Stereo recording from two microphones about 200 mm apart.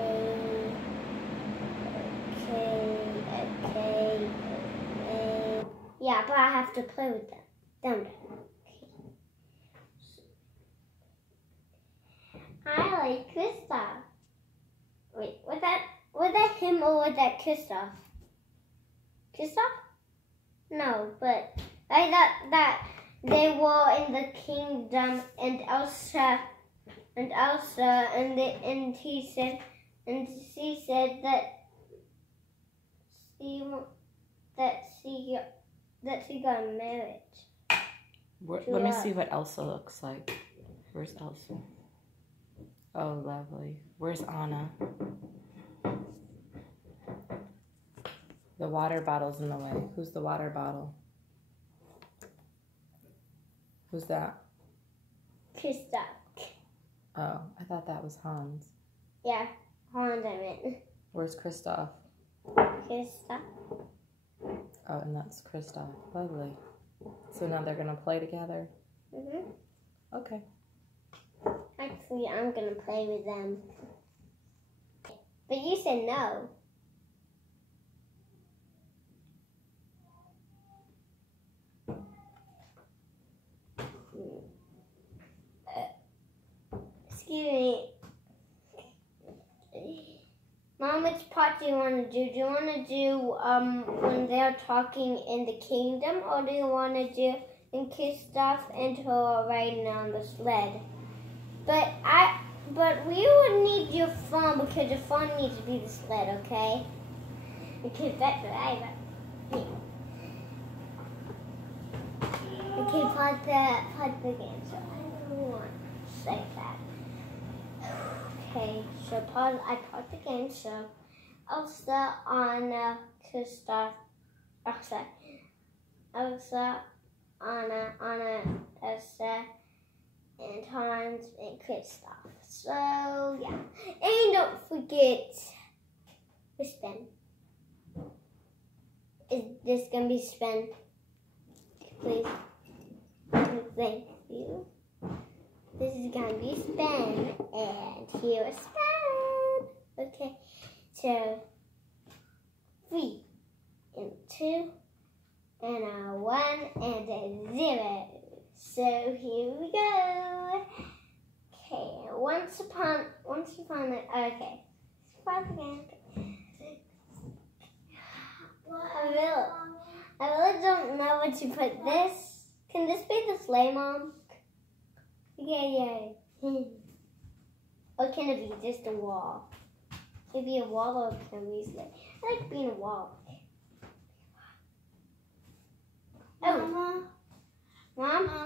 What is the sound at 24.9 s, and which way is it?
A woman's voice, 15° right (ahead or behind).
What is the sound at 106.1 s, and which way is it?
A woman's voice, 15° right (ahead or behind).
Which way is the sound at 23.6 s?
15° right (ahead or behind).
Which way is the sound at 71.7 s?
15° right (ahead or behind).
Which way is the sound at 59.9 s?
20° right (ahead or behind).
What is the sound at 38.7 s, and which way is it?
A woman's voice, 30° right (ahead or behind).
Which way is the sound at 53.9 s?
35° right (ahead or behind).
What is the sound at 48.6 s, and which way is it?
A woman's voice, 30° right (ahead or behind).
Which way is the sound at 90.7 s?
10° right (ahead or behind).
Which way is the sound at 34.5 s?
10° right (ahead or behind).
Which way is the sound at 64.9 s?
15° right (ahead or behind).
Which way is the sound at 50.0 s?
20° right (ahead or behind).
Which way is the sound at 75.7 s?
10° right (ahead or behind).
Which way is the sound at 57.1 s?
15° right (ahead or behind).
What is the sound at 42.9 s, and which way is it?
A woman's voice, 30° right (ahead or behind).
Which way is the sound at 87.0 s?
10° right (ahead or behind).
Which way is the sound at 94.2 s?
15° right (ahead or behind).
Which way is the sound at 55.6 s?
10° right (ahead or behind).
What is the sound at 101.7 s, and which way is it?
A woman's voice, 15° right (ahead or behind).